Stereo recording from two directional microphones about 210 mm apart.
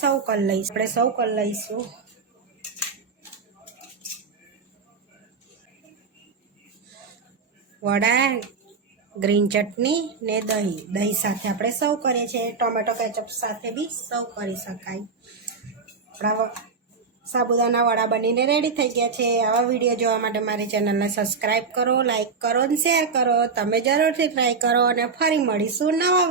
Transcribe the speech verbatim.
સૌ કરી લઈશું આપણે સૌ કરી લઈશું વડા ગ્રીન ચટણી ને દહીં દહીં સાથે આપણે સર્વ કરીએ છીએ ટોમેટો કેચઅપ સાથે બી સર્વ કરી શકાય આપણા સાબુદાના વડા બનીને રેડી થઈ ગયા છે આવા વિડીયો જોવા માટે મારી ચેનલને સબસ્ક્રાઈબ કરો લાઈક કરો અને શેર કરો તમે જરૂરથી ટ્રાય કરો અને ફરી મળીશું નવા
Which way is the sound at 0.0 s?
55° right (ahead or behind).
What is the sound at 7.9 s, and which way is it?
A woman's voice, 55° right (ahead or behind).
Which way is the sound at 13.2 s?
50° right (ahead or behind).